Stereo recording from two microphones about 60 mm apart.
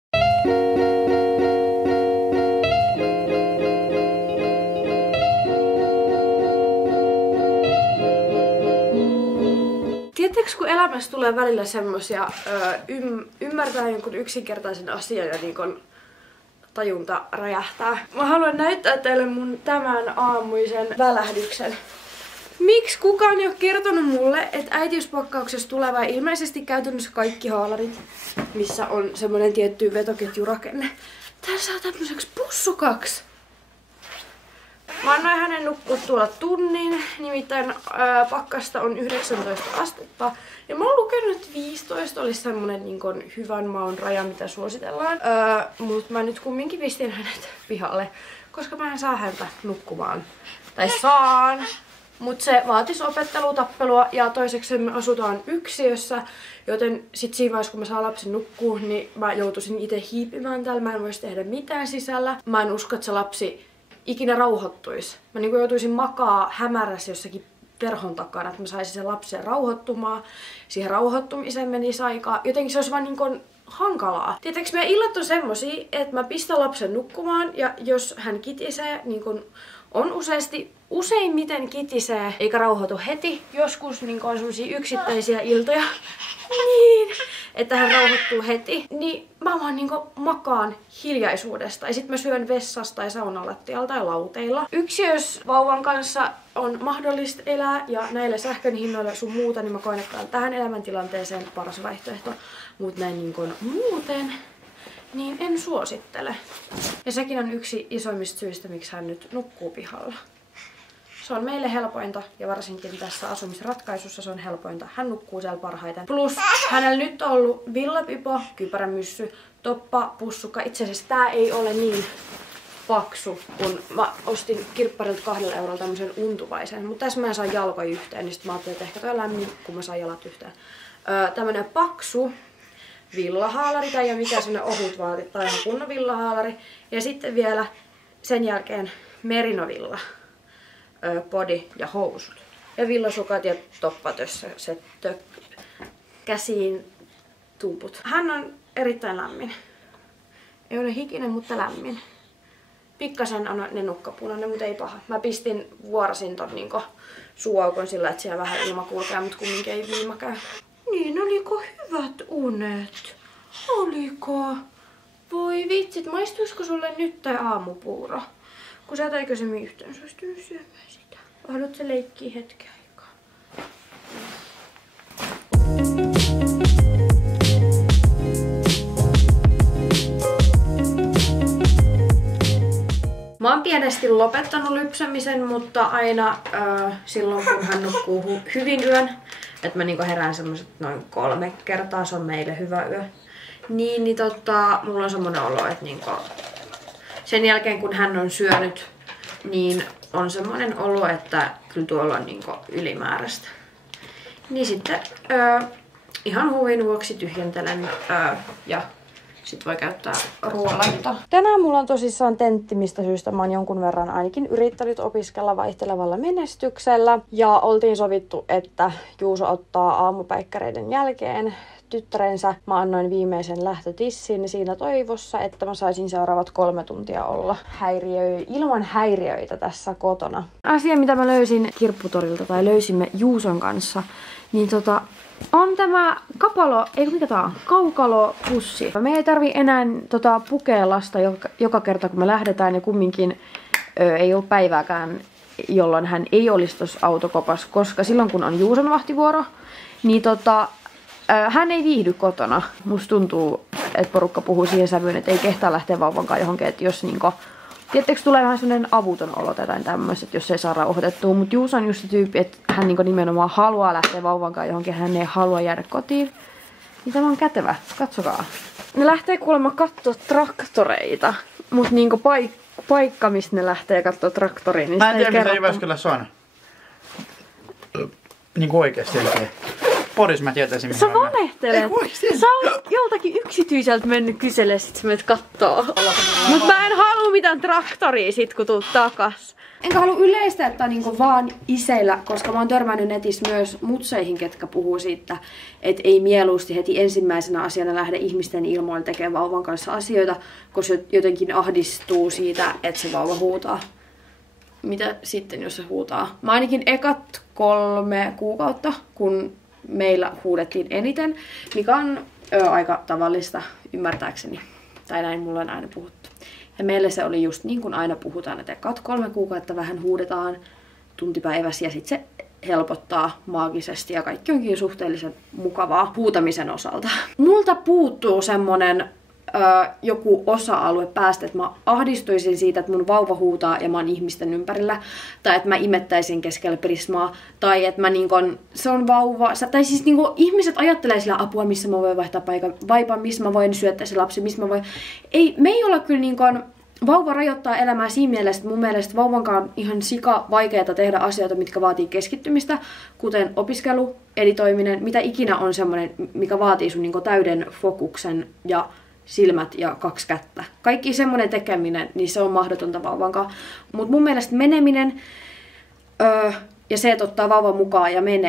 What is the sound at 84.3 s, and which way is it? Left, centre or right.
Speech, centre.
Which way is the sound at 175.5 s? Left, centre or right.
Centre.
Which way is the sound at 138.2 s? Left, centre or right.
Centre.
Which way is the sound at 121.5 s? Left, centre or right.
Right.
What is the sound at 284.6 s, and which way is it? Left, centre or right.
Speech, right.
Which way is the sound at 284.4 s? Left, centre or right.
Right.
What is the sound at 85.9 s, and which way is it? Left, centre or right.
Speech, right.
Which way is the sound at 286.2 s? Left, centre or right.
Centre.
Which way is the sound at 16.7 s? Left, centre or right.
Centre.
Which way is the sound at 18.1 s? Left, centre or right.
Centre.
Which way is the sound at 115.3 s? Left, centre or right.
Centre.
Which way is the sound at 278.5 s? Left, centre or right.
Centre.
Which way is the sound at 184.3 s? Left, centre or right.
Centre.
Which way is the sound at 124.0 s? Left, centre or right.
Centre.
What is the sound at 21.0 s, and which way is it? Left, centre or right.
Speech, centre.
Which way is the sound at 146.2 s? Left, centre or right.
Centre.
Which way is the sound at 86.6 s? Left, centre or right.
Centre.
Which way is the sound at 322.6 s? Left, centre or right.
Centre.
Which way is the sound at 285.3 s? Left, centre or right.
Centre.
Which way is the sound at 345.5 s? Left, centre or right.
Centre.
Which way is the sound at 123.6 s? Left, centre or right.
Right.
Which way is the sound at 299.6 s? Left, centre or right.
Centre.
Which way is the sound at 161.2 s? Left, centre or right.
Centre.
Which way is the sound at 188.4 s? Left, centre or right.
Centre.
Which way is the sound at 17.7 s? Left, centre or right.
Centre.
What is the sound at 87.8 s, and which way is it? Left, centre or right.
Speech, centre.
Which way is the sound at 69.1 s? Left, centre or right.
Centre.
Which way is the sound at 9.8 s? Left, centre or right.
Centre.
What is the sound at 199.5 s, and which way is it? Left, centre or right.
Speech, centre.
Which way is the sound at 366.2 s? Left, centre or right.
Centre.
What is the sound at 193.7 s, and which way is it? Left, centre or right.
Speech, centre.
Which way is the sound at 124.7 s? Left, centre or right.
Centre.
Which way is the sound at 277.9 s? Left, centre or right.
Centre.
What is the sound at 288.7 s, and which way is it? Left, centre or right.
A woman's voice, centre.